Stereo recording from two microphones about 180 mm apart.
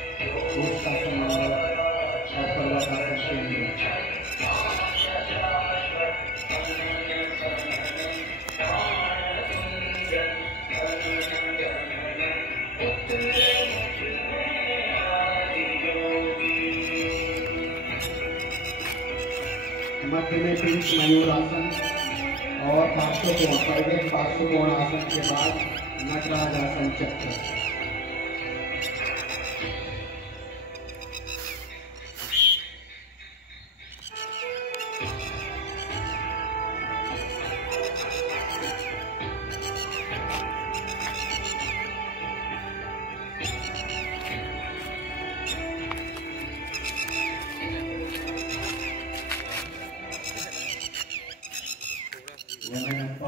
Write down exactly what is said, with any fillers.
estacional और पर्वतारोहण केंद्र। मध्य में पिंच मयूर आसन और पार्श्वकोण परिवेश पार्श्वकोण आसन के बाद नटराज आसन चक्र। Yeah.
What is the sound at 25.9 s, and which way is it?
Music, 55° left (ahead or behind).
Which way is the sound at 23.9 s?
60° left (ahead or behind).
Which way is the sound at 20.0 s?
55° left (ahead or behind).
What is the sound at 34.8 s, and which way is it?
Music, 50° left (ahead or behind).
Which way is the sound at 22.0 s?
55° left (ahead or behind).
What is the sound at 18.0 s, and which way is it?
Music, 50° left (ahead or behind).